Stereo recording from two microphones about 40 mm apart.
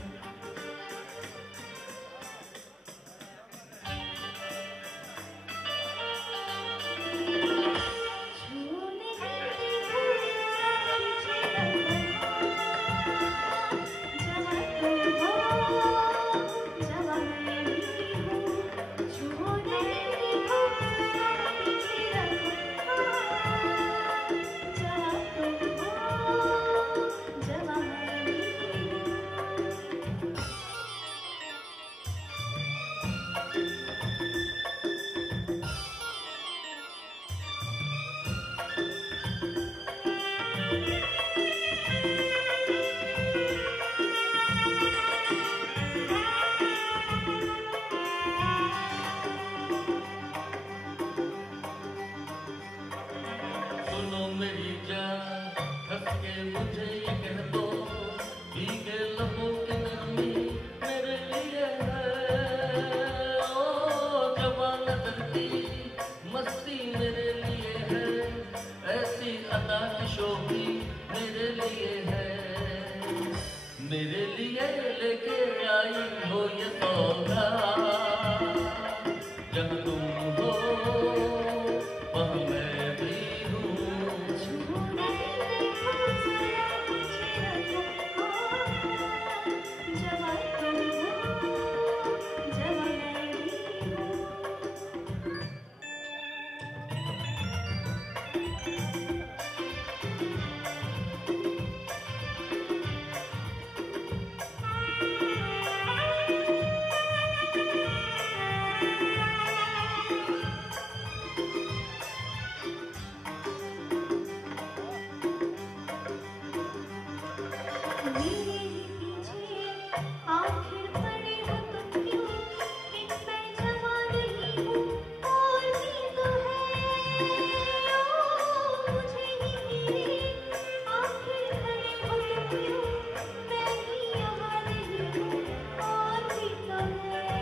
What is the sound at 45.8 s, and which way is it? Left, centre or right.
Music, centre.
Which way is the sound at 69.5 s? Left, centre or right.
Centre.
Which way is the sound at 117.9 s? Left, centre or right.
Centre.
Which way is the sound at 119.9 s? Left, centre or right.
Centre.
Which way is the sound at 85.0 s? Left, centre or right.
Centre.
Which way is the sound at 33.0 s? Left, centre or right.
Centre.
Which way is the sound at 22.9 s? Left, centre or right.
Centre.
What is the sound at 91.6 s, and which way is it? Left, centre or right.
Music, centre.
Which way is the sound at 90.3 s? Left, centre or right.
Centre.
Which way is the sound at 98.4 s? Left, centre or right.
Centre.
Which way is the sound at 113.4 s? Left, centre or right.
Centre.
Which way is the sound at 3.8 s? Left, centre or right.
Centre.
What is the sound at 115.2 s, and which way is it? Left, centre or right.
Music, centre.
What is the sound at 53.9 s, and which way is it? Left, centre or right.
Music, centre.